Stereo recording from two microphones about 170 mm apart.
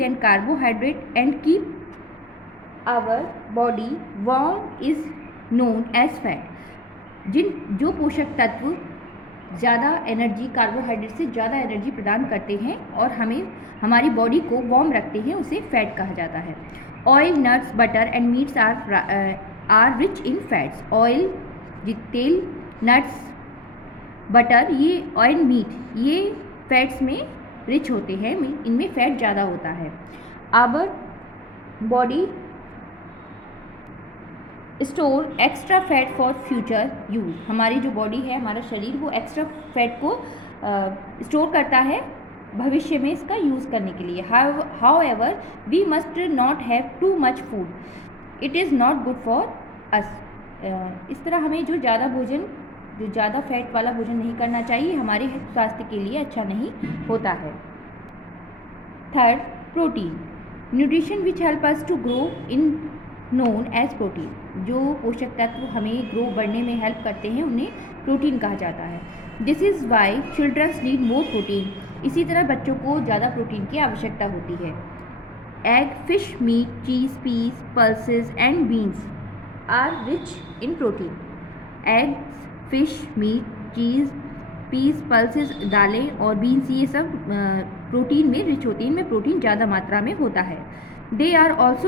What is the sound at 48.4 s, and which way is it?
A woman's voice, 45° left (ahead or behind).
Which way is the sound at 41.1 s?
45° left (ahead or behind).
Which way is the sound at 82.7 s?
70° left (ahead or behind).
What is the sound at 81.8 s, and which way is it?
A woman's voice, 60° left (ahead or behind).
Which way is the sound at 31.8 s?
15° right (ahead or behind).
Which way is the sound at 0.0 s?
55° left (ahead or behind).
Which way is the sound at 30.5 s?
25° left (ahead or behind).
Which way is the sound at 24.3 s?
60° left (ahead or behind).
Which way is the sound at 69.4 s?
50° left (ahead or behind).